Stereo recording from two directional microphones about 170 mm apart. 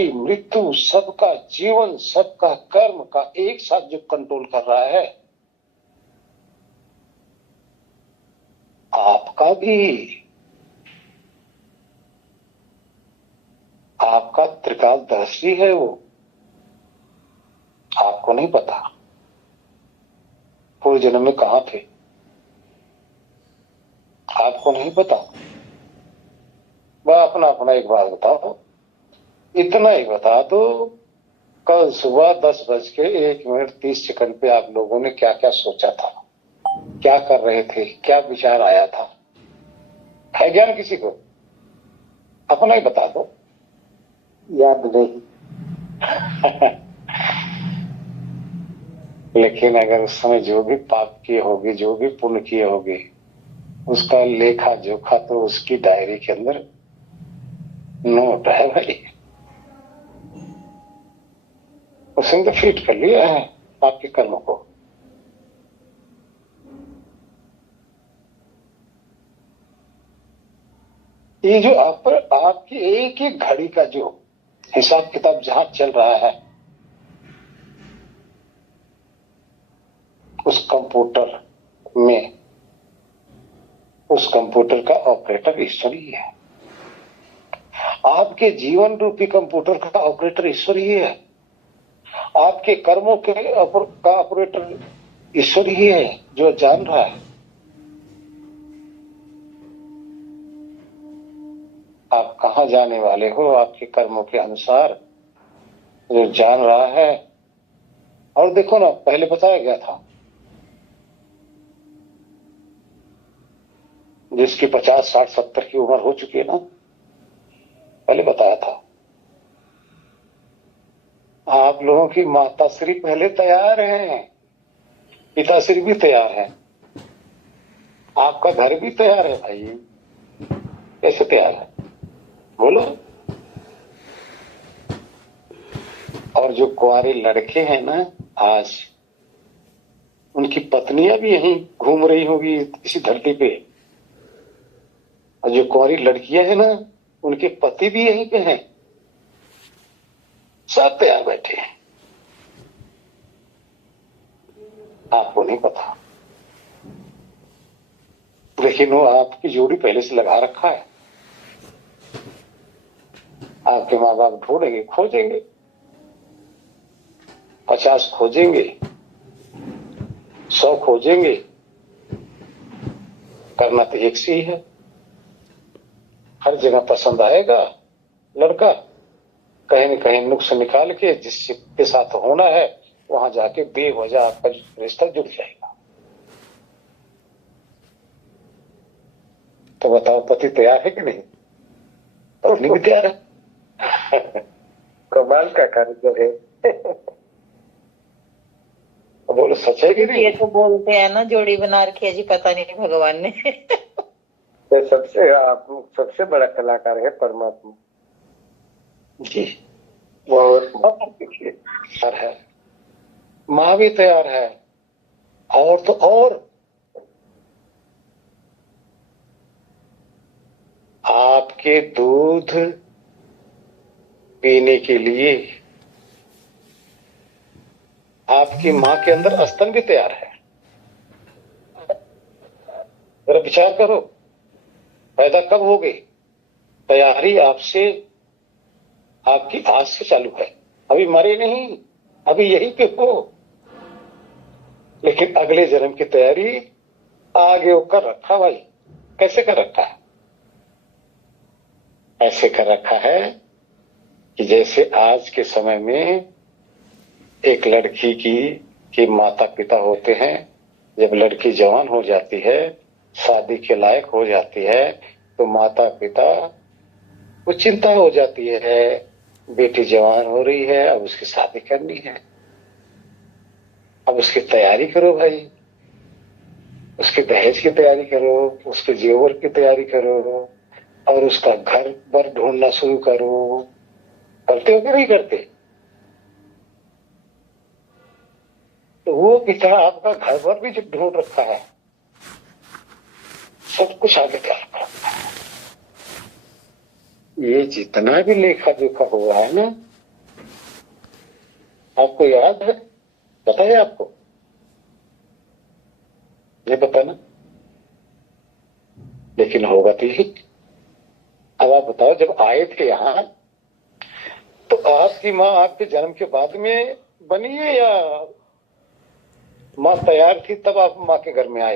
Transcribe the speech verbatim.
मृत्यु, सबका जीवन, सबका कर्म का एक साथ जो कंट्रोल कर रहा है, आपका भी, आपका त्रिकालदर्शी है वो, आपको नहीं पता पूर्व जन्म में कहां थे, आपको नहीं पता। वह अपना अपना एक बात बताओ, इतना ही बता दो, कल सुबह दस बज के एक मिनट तीस सेकंड पे आप लोगों ने क्या क्या सोचा था, क्या कर रहे थे, क्या विचार आया था, है ज्ञान किसी को? अपना ही बता दो। याद नहीं लेकिन अगर उस समय जो भी पाप किए होगे, जो भी पुण्य किए होगे, उसका लेखा जोखा तो उसकी डायरी के अंदर नोट है भाई, उसने तो फिट कर लिया है आपके कर्म को। ये जो आप पर आपकी एक एक घड़ी का जो हिसाब किताब जहां चल रहा है, उस कंप्यूटर में, उस कंप्यूटर का ऑपरेटर ईश्वर ही है। आपके जीवन रूपी कंप्यूटर का ऑपरेटर ईश्वर ही है। आपके कर्मों के का ऑपरेटर ईश्वर ही है जो जान रहा है। आप कहां जाने वाले हो आपके कर्मों के अनुसार जो जान रहा है। और देखो ना, पहले बताया गया था जिसकी पचास साठ सत्तर की उम्र हो चुकी है ना, पहले बताया था आप लोगों की माताश्री पहले तैयार हैं, पिताश्री भी तैयार है, आपका घर भी तैयार है भाई। कैसे तैयार है बोलो? और जो कुंवारे लड़के हैं ना आज, उनकी पत्नियां भी यहीं घूम रही होगी इसी धरती पे, और जो कुंवारी लड़कियां हैं ना, उनके पति भी यहीं पे हैं, सब तैयार बैठे हैं। आपको नहीं पता, लेकिन वो आपकी जोड़ी पहले से लगा रखा है। आपके माँ बाप ढूंढेंगे, खोजेंगे, पचास खोजेंगे, सौ खोजेंगे, करना तो एक से ही है। हर जगह पसंद आएगा लड़का, कहीं न कहीं नुक्स निकाल के जिसके साथ होना है वहां जाके बेवजह आपका रिश्ता जुड़ जाएगा। तो बताओ पति तैयार है कि नहीं? पत्नी भी तैयार है। कमाल का कारीगर है। बोलो सच है कि नहीं? ये तो बोलते हैं ना जोड़ी बना रखी है जी, पता नहीं भगवान ने। सबसे आप सबसे बड़ा कलाकार है परमात्मा जी। और तैयार है, माँ भी तैयार है, और तो और आपके दूध पीने के लिए आपकी माँ के अंदर स्तन भी तैयार है। जरा विचार करो, पैदा कब हो गई? तैयारी आपसे आपकी आज से चालू है। अभी मरे नहीं, अभी यहीं पे हो, लेकिन अगले जन्म की तैयारी आगे होकर रखा। भाई कैसे कर रखा है? ऐसे कर रखा है कि जैसे आज के समय में एक लड़की की की माता पिता होते हैं, जब लड़की जवान हो जाती है, शादी के लायक हो जाती है, तो माता पिता को चिंता हो जाती है, बेटी जवान हो रही है, अब उसकी शादी करनी है, अब उसकी तैयारी करो भाई, उसके दहेज की तैयारी करो, उसके जेवर की तैयारी करो, और उसका घर पर ढूंढना शुरू करो। करते हो कि नहीं करते? तो वो पिता आपका घर पर भी जब ढूंढ रखा है, सब कुछ आगे तैयार कर रखा है। ये जितना भी लेखा जोखा हो रहा है ना, आपको याद है? पता है आपको? नहीं पता ना, लेकिन होगा तो यही। अब आप बताओ, जब आए थे यहाँ तो आपकी माँ आपके जन्म के बाद में बनी है या माँ तैयार थी तब आप माँ के घर में आए?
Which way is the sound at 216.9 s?
50° right (ahead or behind).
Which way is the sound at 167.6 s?
45° right (ahead or behind).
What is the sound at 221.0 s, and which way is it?
Speech, 45° right (ahead or behind).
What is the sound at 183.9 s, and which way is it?
Speech, 45° right (ahead or behind).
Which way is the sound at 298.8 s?
45° right (ahead or behind).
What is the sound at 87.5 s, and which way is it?
Speech, 45° right (ahead or behind).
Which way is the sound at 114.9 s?
45° right (ahead or behind).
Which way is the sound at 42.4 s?
45° right (ahead or behind).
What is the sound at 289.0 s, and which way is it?
Speech, 45° right (ahead or behind).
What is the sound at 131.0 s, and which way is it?
A man's voice, 45° right (ahead or behind).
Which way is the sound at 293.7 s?
50° right (ahead or behind).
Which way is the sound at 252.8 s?
45° right (ahead or behind).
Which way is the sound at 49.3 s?
45° right (ahead or behind).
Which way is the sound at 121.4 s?
45° right (ahead or behind).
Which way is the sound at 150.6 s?
45° right (ahead or behind).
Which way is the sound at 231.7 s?
45° right (ahead or behind).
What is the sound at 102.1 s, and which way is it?
Speech, 45° right (ahead or behind).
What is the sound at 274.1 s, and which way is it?
Speech, 45° right (ahead or behind).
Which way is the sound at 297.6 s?
65° right (ahead or behind).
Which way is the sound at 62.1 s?
45° right (ahead or behind).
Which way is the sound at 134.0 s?
85° left.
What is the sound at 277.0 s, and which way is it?
Speech, 45° right (ahead or behind).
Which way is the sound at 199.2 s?
45° right (ahead or behind).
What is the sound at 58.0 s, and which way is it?
Speech, 40° right (ahead or behind).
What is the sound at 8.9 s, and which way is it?
Speech, 45° right (ahead or behind).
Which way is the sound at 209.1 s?
45° right (ahead or behind).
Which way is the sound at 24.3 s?
45° right (ahead or behind).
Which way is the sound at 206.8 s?
40° right (ahead or behind).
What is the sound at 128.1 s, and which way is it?
A man's voice, 45° right (ahead or behind).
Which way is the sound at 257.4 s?
45° right (ahead or behind).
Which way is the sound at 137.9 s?
45° right (ahead or behind).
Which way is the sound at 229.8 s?
45° right (ahead or behind).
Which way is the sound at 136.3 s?
40° right (ahead or behind).